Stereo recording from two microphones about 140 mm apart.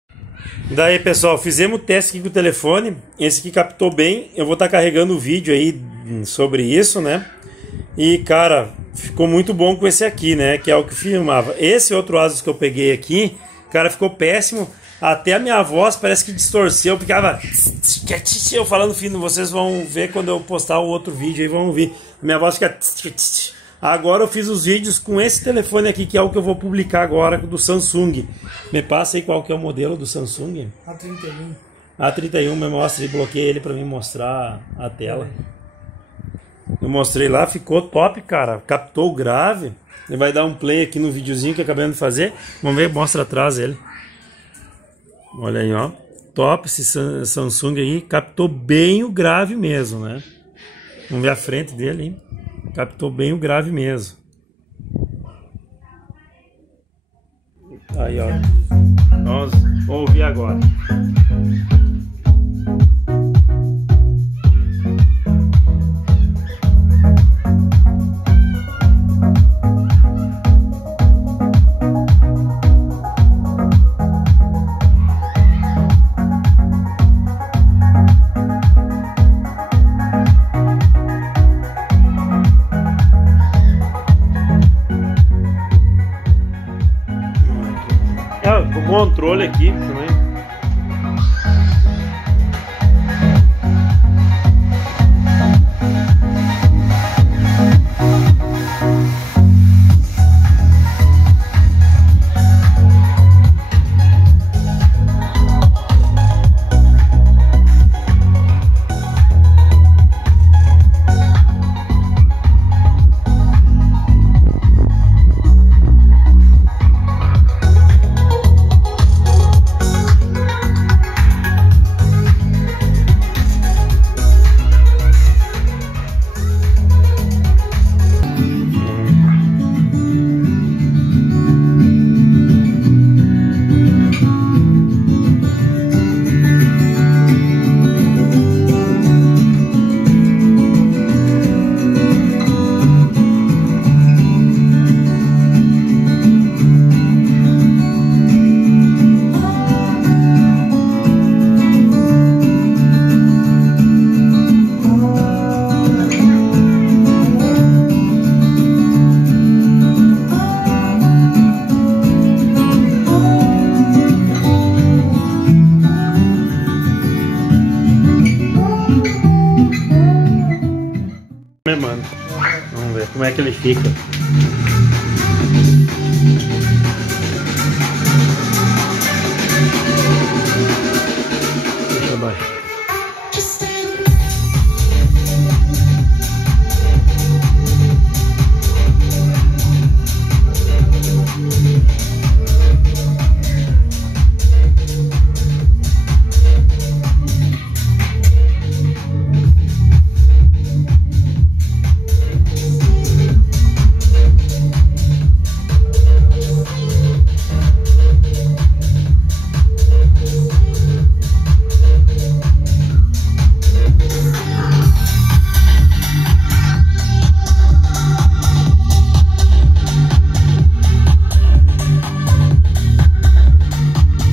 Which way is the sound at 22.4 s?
20° right (ahead or behind).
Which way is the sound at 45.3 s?
Centre (ahead or behind).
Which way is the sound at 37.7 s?
5° left (ahead or behind).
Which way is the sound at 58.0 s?
25° right (ahead or behind).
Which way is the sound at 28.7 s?
45° right (ahead or behind).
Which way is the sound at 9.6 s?
15° right (ahead or behind).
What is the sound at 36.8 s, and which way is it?
Speech, 35° right (ahead or behind).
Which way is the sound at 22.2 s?
25° right (ahead or behind).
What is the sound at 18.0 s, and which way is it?
Speech, 5° left (ahead or behind).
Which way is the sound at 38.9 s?
20° right (ahead or behind).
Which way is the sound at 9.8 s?
Centre (ahead or behind).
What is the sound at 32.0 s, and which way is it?
Speech, 45° right (ahead or behind).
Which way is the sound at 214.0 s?
Centre (ahead or behind).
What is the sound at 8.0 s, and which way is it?
Speech, 5° right (ahead or behind).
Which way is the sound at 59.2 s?
10° right (ahead or behind).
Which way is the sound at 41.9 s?
15° right (ahead or behind).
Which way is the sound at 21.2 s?
90° right.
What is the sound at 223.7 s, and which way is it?
Music, 5° right (ahead or behind).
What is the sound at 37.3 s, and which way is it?
Speech, 15° right (ahead or behind).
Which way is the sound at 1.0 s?
Centre (ahead or behind).